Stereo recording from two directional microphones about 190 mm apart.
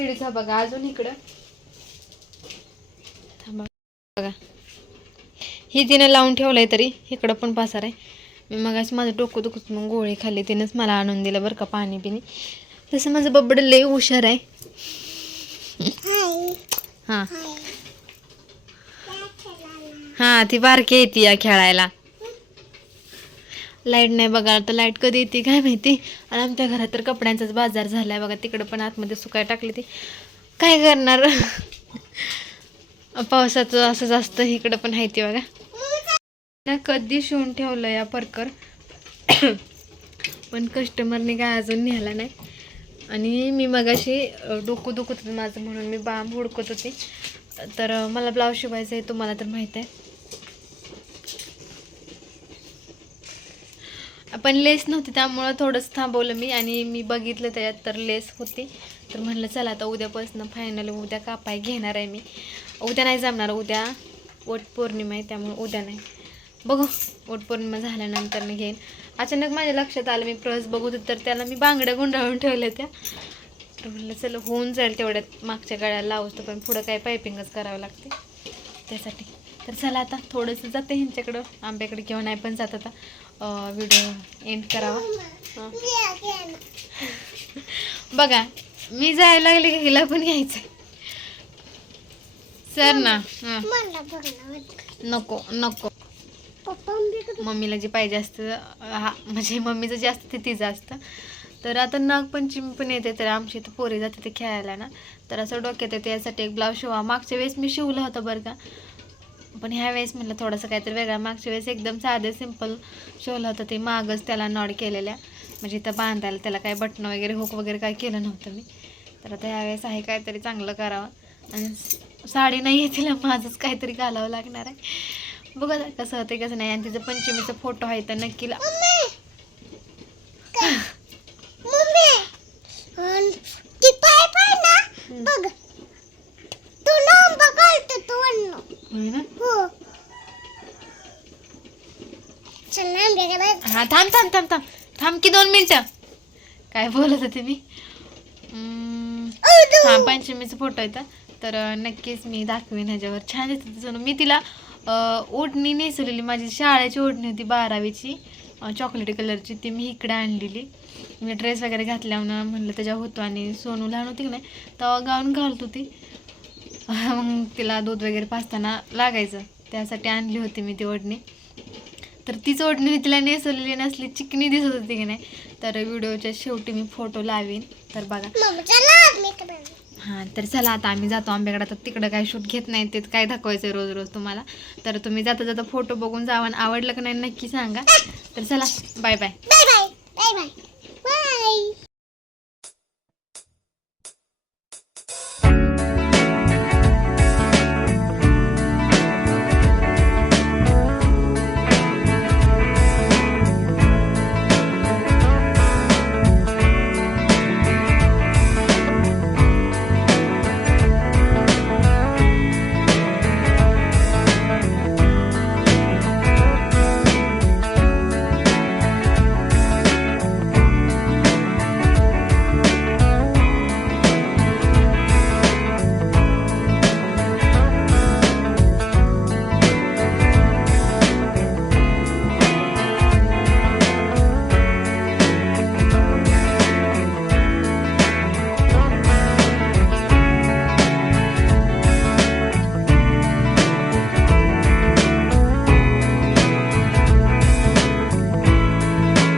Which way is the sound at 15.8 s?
40° right (ahead or behind).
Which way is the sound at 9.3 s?
15° right (ahead or behind).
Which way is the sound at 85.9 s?
20° right (ahead or behind).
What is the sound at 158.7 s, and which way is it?
Speech, centre (ahead or behind).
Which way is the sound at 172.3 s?
Centre (ahead or behind).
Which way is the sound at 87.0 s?
5° right (ahead or behind).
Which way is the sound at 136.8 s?
10° right (ahead or behind).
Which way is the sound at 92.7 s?
5° left (ahead or behind).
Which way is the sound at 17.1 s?
10° right (ahead or behind).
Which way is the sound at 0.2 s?
20° left (ahead or behind).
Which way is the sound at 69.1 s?
10° right (ahead or behind).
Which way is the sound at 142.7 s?
60° right (ahead or behind).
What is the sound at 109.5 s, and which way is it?
A woman's voice, 5° right (ahead or behind).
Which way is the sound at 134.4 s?
10° right (ahead or behind).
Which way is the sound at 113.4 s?
5° right (ahead or behind).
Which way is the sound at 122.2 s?
5° right (ahead or behind).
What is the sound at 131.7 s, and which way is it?
Babbling, 60° right (ahead or behind).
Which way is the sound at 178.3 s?
60° right (ahead or behind).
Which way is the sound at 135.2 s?
10° right (ahead or behind).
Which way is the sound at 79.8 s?
5° right (ahead or behind).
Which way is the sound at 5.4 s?
5° right (ahead or behind).